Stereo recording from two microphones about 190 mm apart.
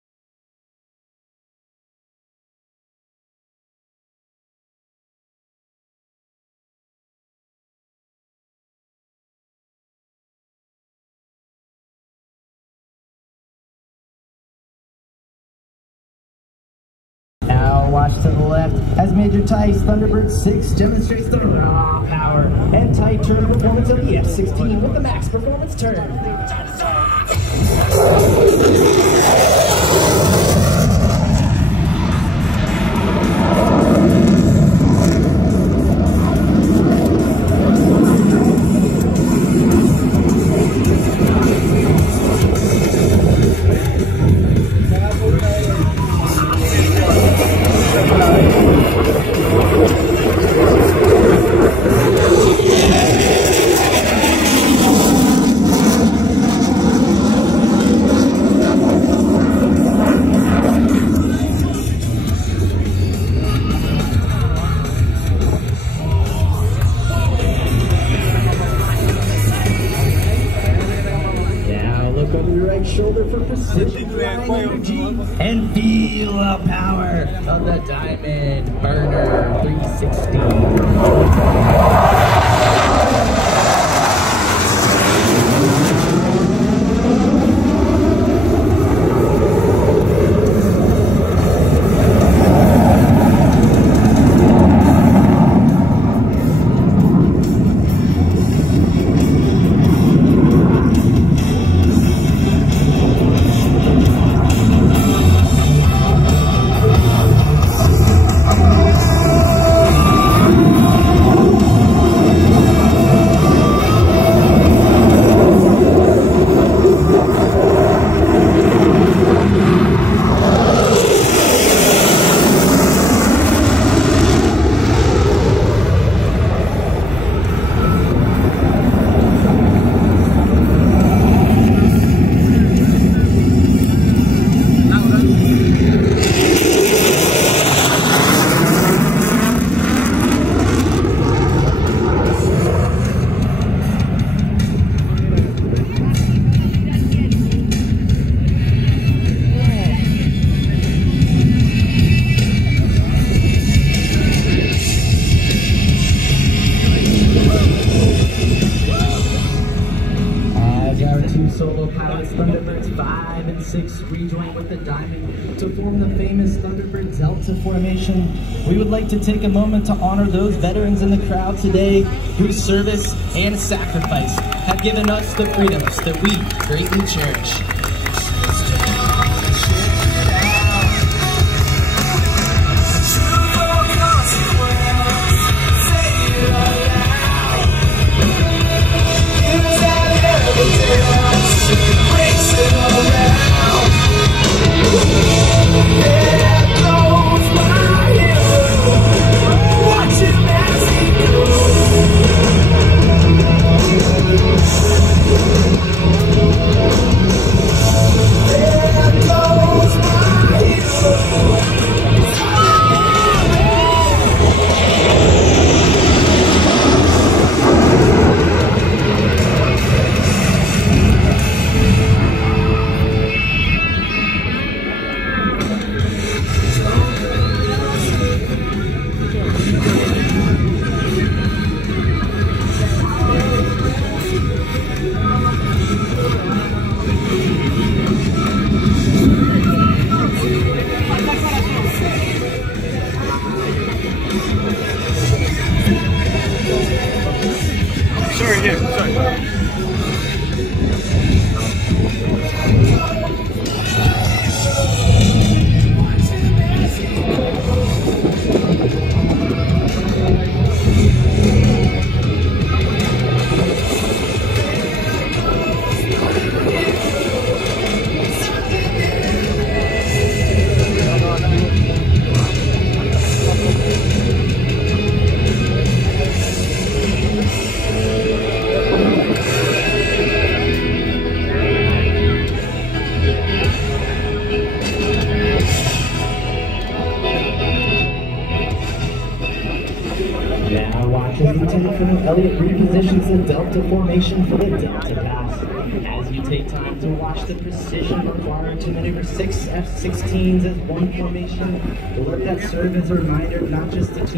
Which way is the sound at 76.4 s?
35° right (ahead or behind).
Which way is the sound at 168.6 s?
35° left (ahead or behind).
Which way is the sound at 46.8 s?
55° left (ahead or behind).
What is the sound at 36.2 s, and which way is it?
Music, 20° left (ahead or behind).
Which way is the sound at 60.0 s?
10° right (ahead or behind).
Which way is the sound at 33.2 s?
10° left (ahead or behind).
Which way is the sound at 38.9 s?
50° left (ahead or behind).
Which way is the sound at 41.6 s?
60° left (ahead or behind).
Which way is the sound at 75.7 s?
10° right (ahead or behind).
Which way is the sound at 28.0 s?
20° right (ahead or behind).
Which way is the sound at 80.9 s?
30° left (ahead or behind).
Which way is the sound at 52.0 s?
20° right (ahead or behind).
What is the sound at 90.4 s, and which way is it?
Vehicle, 60° left (ahead or behind).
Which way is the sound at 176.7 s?
25° left (ahead or behind).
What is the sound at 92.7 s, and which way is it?
Vehicle, 5° right (ahead or behind).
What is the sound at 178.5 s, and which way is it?
Music, 25° left (ahead or behind).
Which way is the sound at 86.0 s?
Centre (ahead or behind).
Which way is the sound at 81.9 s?
Centre (ahead or behind).